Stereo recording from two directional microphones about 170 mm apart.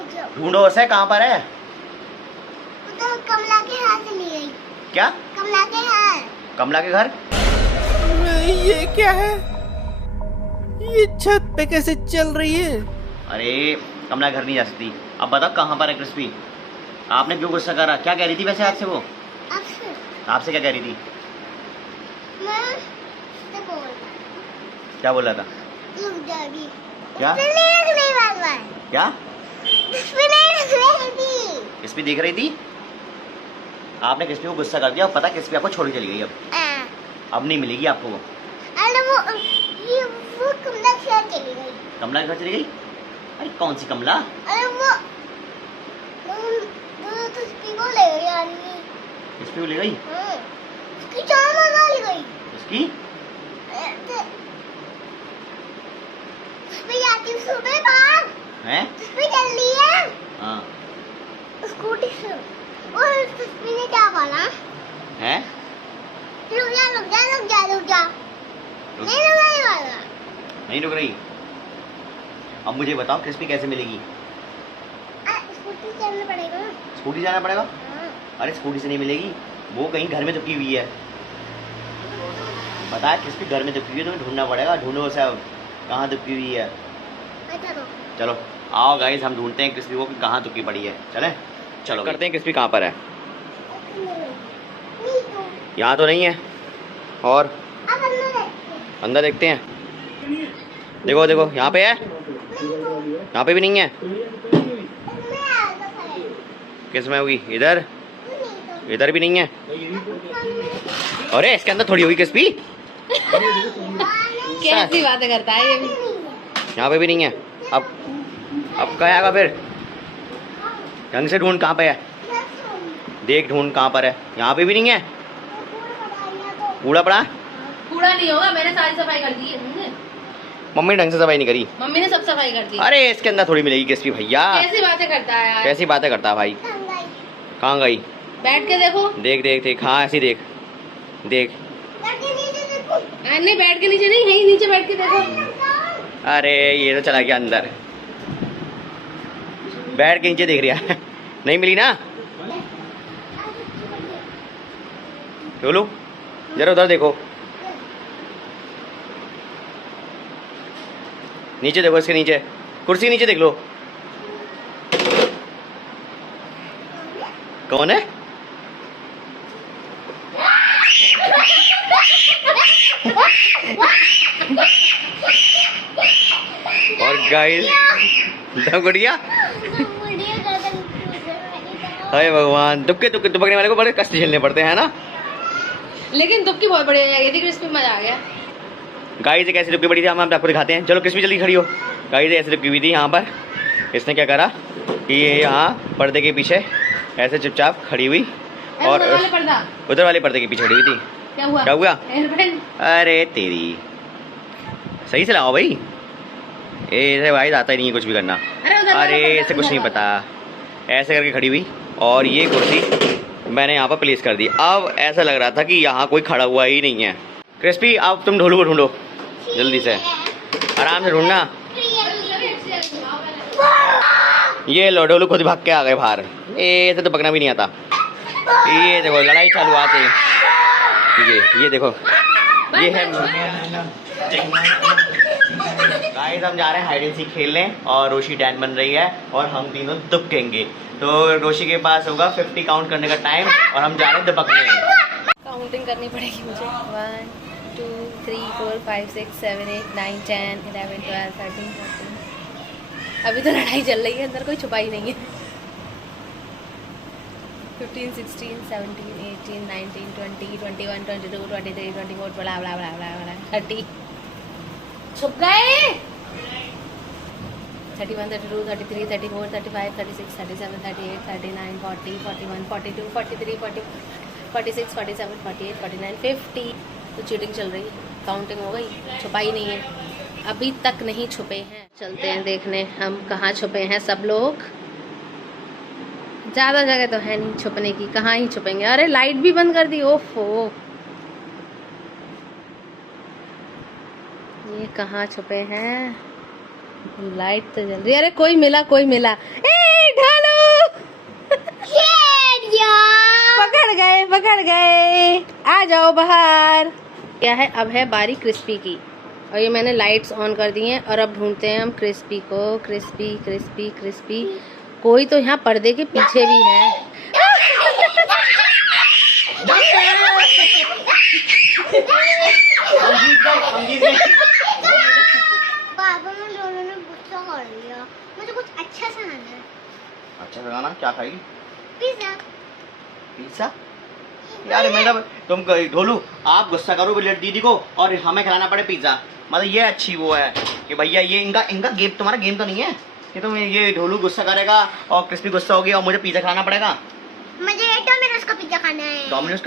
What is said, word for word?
ढूंढो उसे, कहाँ पर है? तो कमला के हाथ चली गई। क्या? कमला के घर। कमला के घर? ये क्या है? ये छत पे कैसे चल रही है? अरे कमला घर नहीं जा सकती। अब बताओ कहाँ पर है क्रिस्पी? आपने क्यों गुस्सा करा? क्या कह रही थी वैसे आपसे वो? आपसे आपसे क्या कह रही थी? मैं बोल क्या बोल रहा था? क्या क्या किस्पी देख रही थी? आपने किस्पी को गुस्सा कर दिया। पता किस्पी आपको छोड़ चली गई। अब अब नहीं मिलेगी आपको वो। अरे वो ये वो कमला के घर चली गई। कमला के घर चली गई? अरे कौन सी कमला? अरे वो वो किस्पी को ले गई। आनी किस्पी को ले गई? हाँ। उसकी जान ले गई। उसकी सुबह बाहर हैं? तस्वीर जल्दी है। हाँ। स्कूटी से और तस्वीर ने क्या बोला? हैं? रुक जा रुक जा रुक जा रुक जा। नहीं रुकने वाला। नहीं रुक रही। अब मुझे बताओ क्रिस्पी कैसे मिलेगी? स्कूटी जाना पड़ेगा। स्कूटी जाना पड़ेगा? हाँ। अरे स्कूटी से नहीं मिलेगी, वो कहीं घर में चुपकी हुई है। पता है क्रिस्पी घर में चुपकी हुई है, तुम्हें ढूंढना पड़ेगा। ढूंढो उसे कहाँ चुपकी हुई है। चलो चलो आओ गाइस, हम ढूंढते हैं क्रिस्पी को कि कहाँ चुपकी पड़ी है। चले चलो करते हैं क्रिस्पी कहाँ पर है। यहाँ तो नहीं है। और अंदर देखते हैं। देखो देखो यहाँ पे है, यहाँ पे भी नहीं है। किस में होगी? इधर इधर भी नहीं है। अरे इसके अंदर थोड़ी होगी क्रिस्पी। कैसी बातें करता है ये भी। यहाँ पे भी नहीं है। अब अब क्या आएगा फिर? ढंग से ढूंढ कहाँ पे है। देख ढूंढ कहाँ पर है। यहाँ पे भी नहीं है। कूड़ा पड़ा? कूड़ा नहीं होगा, मैंने सारी सफाई कर दी है। मम्मी ढंग से सफाई नहीं करी। मम्मी ने सब सफाई कर दी। अरे इसके अंदर थोड़ी मिलेगी क्रिस्पी भैया। कैसी बातें करता है यार। कैसी बातें करता है भाई। कहाँ गई? बैठ के देखो। देख देख देख। हाँ ऐसी देख देख। नहीं बैठ के नीचे नहीं, यहीं नीचे बैठ के देखो। अरे ये तो चला गया अंदर। बैठ के नीचे देख रहा है। नहीं मिली ना? चलो जरा उधर देखो, नीचे देखो, इसके नीचे कुर्सी नीचे देख लो। कौन है? और गाइस गुड़िया। अरे भगवान, दुबके दुबके दुबकने वाले को बड़े कष्ट झेलने पड़ते हैं ना। लेकिन दुबकी बहुत बढ़िया लगी थी क्रिस्पी, मजा आ गया। गाइस एक ऐसी रुकी पड़ी थी, हम आपको दिखाते हैं। चलो क्रिस्पी जल्दी खड़ी हो। गाइस ऐसे रुकी हुई थी यहाँ पर, इसने क्या करा कि ये यहाँ पर्दे के पीछे ऐसे चुपचाप खड़ी हुई और उधर वाले पर्दे के पीछे खड़ी हुई थी। क्या हुआ? क्या हुआ? अरे तेरी सही से लगाओ भाई, ऐसे भाई आता ही नहीं है कुछ भी करना। अरे ऐसे कुछ नहीं पता, ऐसे करके खड़ी हुई और ये कुर्सी मैंने यहाँ पर प्लेस कर दी। अब ऐसा लग रहा था कि यहाँ कोई खड़ा हुआ ही नहीं है। क्रिस्पी अब तुम ढोलू को ढूंढो जल्दी से, आराम से ढूंढना। ये लो ढोलू खुद भाग के आ गए बाहर, ऐसे तो पकना भी नहीं आता। ये देखो लड़ाई चालू आते ये ये देखो ये है। गाइस हम जा रहे हैं हाइड एंड सीक खेलने और रोशी डैन बन रही है और हम तीनों दुबकेंगे। तो रोशी के पास होगा फिफ्टी काउंट करने का टाइम और हम जा रहे हैं दुबकने। काउंटिंग करनी पड़ेगी मुझे। One two three four five six seven eight nine ten eleven twelve thirteen fourteen. अभी तो लड़ाई चल रही है, अंदर कोई छुपाई नहीं है। Fifteen sixteen seventeen eighteen nineteen twenty twenty one twenty two twenty three twenty four बड़ा बड़ा बड़ा बड़ा थर्टी। छुप गए। Thirty one thirty two thirty three thirty four thirty five thirty six thirty seven thirty eight thirty nine forty forty one forty two forty three forty forty six forty seven forty eight forty nine fifty. तो cheating चल रही है, counting हो गई, छुपाई नहीं है, अभी तक नहीं छुपे हैं। चलते हैं देखने हम कहाँ छुपे हैं सब लोग। ज़्यादा जगह तो है नहीं छुपने की, कहाँ ही छुपेंगे। अरे लाइट भी बंद कर दी, ओफो। ये कहाँ छुपे हैं? लाइट तो जल रही है। अरे कोई मिला कोई मिला। ए ढालो पकड़ गए पकड़ गए, आ जाओ बाहर। क्या है अब है बारी क्रिस्पी की और ये मैंने लाइट्स ऑन कर दी हैं और अब ढूंढते हैं हम क्रिस्पी को। क्रिस्पी क्रिस्पी क्रिस्पी कोई तो यहाँ पर्दे के पीछे भी है। पापा ने दोनों ने गुस्सा कर लिया, मुझे कुछ अच्छा सा खाना है। अच्छा सा खाना क्या खाएगी? पिज़्ज़ा। पिज़्ज़ा यार मतलब तुम ढोलू आप गुस्सा करो दीदी को और हमें खिलाना पड़े पिज़्ज़ा, मतलब ये अच्छी वो है कि भैया ये इनका इनका गेम तुम्हारा गेम तो नहीं है कि तुम ये ढोलू गुस्सा करेगा और क्रिस्पी गुस्सा होगी और मुझे पिज़्ज़ा खाना पड़ेगा। मुझे डोमिनोज का पिज़्ज़ा खाना है। डोमिनोज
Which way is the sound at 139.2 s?
Centre (ahead or behind).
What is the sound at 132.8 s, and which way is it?
Speech, centre (ahead or behind).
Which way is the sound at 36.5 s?
5° left (ahead or behind).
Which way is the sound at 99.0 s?
Centre (ahead or behind).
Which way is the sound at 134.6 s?
50° left (ahead or behind).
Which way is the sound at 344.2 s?
30° right (ahead or behind).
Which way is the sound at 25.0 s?
15° right (ahead or behind).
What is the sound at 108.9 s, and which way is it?
Speech, 5° right (ahead or behind).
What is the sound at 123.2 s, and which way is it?
Speech, centre (ahead or behind).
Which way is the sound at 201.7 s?
Centre (ahead or behind).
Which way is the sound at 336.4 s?
30° right (ahead or behind).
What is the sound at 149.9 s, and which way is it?
Speech, centre (ahead or behind).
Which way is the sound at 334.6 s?
5° right (ahead or behind).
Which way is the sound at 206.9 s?
5° left (ahead or behind).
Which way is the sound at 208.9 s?
5° left (ahead or behind).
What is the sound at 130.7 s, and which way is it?
Speech, centre (ahead or behind).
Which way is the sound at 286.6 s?
5° left (ahead or behind).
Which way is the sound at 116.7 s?
Centre (ahead or behind).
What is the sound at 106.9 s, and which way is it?
Speech, 5° right (ahead or behind).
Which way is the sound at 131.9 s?
40° left (ahead or behind).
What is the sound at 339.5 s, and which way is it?
Speech, 15° right (ahead or behind).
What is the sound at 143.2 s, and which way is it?
A woman's voice, 55° left (ahead or behind).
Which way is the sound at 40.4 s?
10° left (ahead or behind).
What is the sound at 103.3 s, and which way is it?
Speech, centre (ahead or behind).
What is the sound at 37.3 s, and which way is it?
A man's voice, 10° right (ahead or behind).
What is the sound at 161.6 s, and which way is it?
Speech, centre (ahead or behind).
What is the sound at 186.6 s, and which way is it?
A woman's voice, 30° left (ahead or behind).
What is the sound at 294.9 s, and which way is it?
A woman's voice, 5° left (ahead or behind).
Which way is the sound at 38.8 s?
15° left (ahead or behind).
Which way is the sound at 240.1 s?
5° right (ahead or behind).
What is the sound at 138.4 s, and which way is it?
A woman's voice, 50° left (ahead or behind).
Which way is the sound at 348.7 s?
10° left (ahead or behind).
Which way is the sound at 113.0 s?
35° left (ahead or behind).